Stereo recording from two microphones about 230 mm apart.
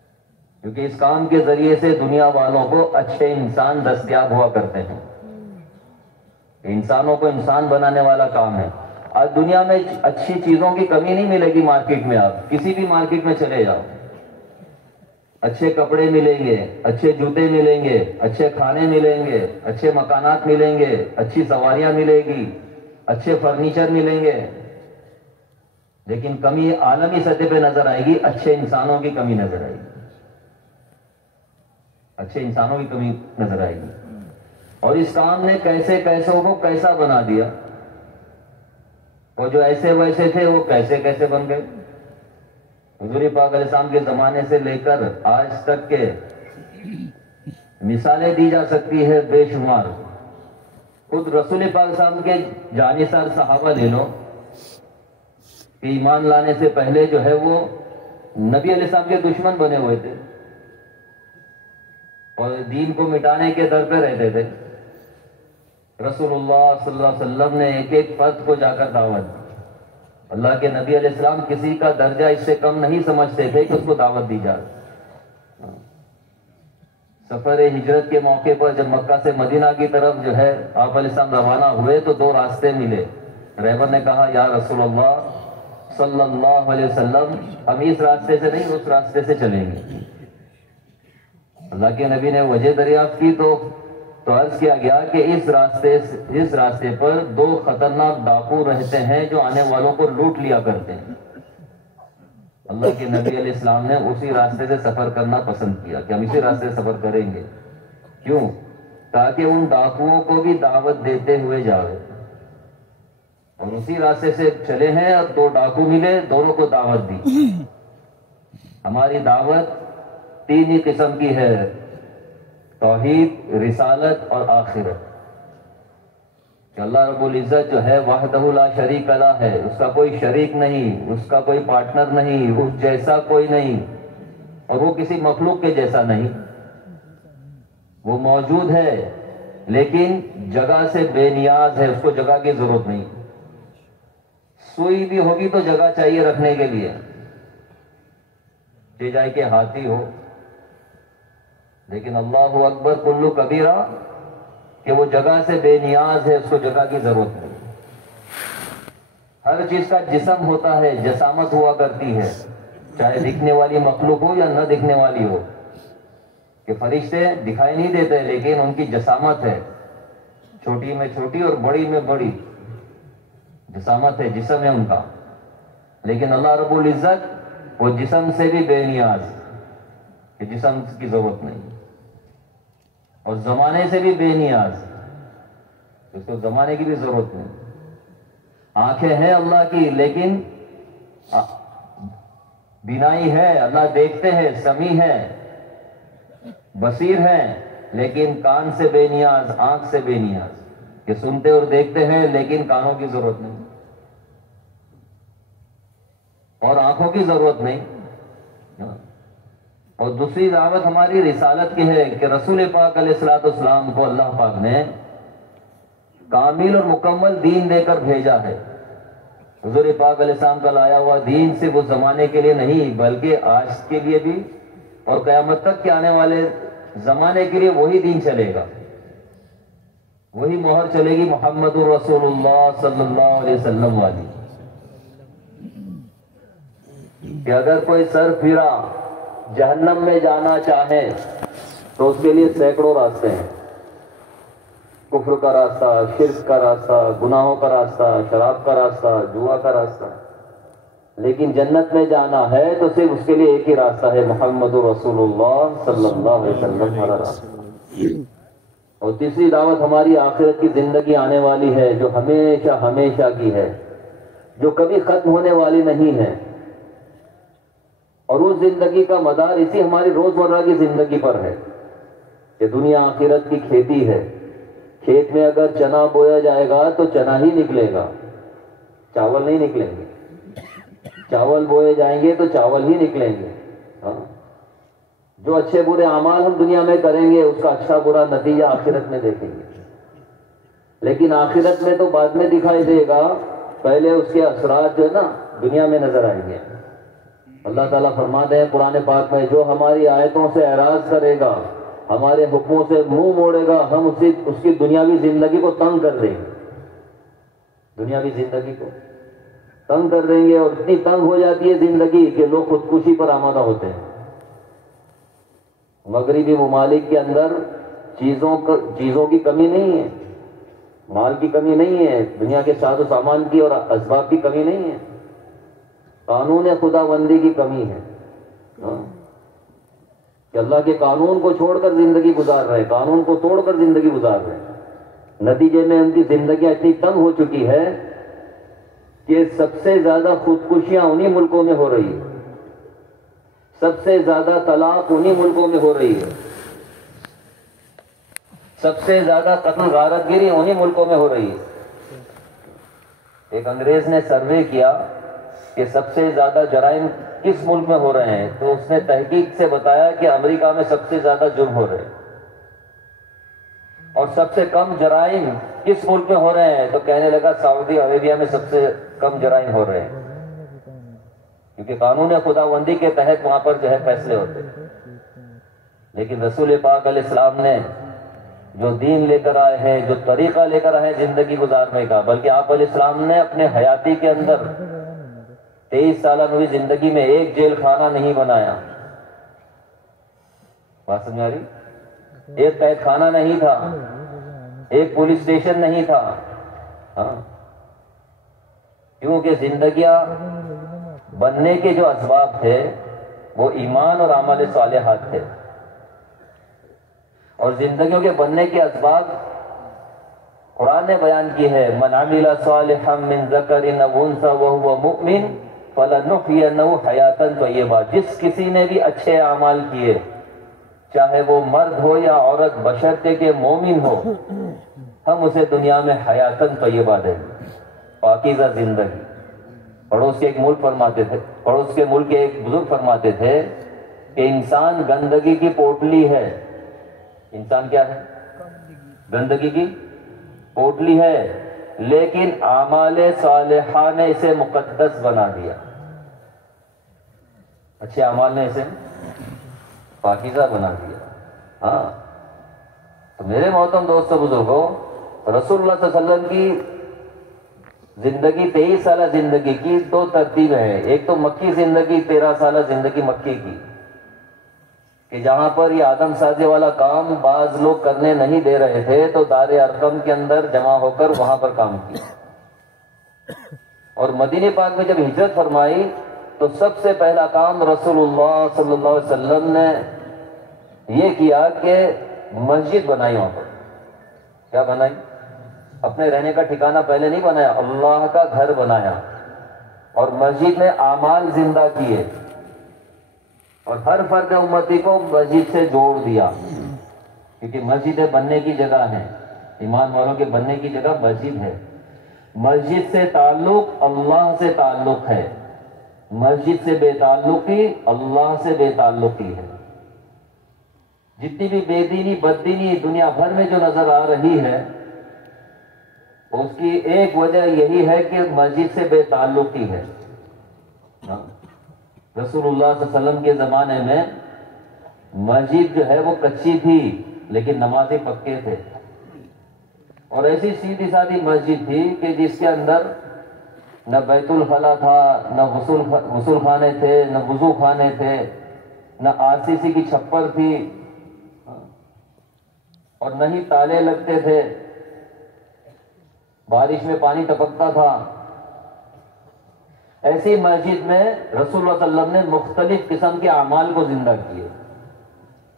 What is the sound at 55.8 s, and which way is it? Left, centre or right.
A man's voice, right.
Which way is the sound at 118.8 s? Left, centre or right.
Right.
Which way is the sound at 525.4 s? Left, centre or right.
Right.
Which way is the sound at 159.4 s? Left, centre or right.
Right.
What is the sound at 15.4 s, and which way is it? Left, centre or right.
A man's voice, right.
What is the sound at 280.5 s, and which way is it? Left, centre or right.
Cough, left.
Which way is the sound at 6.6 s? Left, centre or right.
Right.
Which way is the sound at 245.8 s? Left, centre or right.
Right.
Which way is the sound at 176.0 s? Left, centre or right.
Right.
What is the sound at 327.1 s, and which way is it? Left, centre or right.
Speech, right.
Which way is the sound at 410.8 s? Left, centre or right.
Right.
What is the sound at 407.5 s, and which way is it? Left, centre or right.
A man's voice, right.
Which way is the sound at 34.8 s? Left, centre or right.
Right.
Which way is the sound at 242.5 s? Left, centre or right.
Right.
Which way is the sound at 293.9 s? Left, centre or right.
Right.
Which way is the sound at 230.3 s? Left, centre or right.
Right.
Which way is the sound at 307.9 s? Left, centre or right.
Right.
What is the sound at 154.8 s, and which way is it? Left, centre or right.
A man's voice, right.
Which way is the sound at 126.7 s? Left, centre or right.
Right.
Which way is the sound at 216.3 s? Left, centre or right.
Right.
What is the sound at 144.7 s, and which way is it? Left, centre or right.
A man's voice, right.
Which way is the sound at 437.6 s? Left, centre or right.
Right.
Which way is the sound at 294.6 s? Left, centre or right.
Right.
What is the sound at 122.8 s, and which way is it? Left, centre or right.
A man's voice, right.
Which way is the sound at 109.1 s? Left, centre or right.
Right.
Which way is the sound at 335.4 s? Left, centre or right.
Right.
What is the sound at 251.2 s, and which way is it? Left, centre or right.
A man's voice, right.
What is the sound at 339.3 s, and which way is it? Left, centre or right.
Speech, right.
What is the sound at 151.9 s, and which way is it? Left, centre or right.
A man's voice, right.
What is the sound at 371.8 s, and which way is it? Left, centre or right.
A man's voice, right.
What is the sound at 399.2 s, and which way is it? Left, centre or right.
A man's voice, right.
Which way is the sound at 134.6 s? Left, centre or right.
Right.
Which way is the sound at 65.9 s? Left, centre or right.
Right.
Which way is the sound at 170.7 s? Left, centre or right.
Right.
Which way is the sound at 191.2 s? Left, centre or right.
Right.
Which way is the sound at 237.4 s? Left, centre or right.
Right.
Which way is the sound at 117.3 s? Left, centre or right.
Right.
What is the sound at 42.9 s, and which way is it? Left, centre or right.
A man's voice, right.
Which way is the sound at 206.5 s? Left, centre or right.
Right.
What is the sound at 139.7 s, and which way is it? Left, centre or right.
A man's voice, right.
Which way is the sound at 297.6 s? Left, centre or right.
Right.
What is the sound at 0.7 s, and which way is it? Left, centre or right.
A man's voice, right.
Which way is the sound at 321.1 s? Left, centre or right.
Right.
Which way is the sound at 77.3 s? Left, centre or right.
Right.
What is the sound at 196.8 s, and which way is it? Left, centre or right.
A man's voice, right.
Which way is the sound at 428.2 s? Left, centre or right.
Right.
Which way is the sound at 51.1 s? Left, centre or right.
Right.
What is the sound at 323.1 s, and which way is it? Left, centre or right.
A man's voice, right.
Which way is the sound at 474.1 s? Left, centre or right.
Right.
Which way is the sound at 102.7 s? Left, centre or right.
Right.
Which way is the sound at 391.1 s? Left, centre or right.
Right.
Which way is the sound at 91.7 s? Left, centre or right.
Right.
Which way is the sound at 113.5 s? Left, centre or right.
Right.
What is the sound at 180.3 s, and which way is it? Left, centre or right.
Speech, right.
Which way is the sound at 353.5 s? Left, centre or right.
Right.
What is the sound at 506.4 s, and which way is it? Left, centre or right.
A man's voice, right.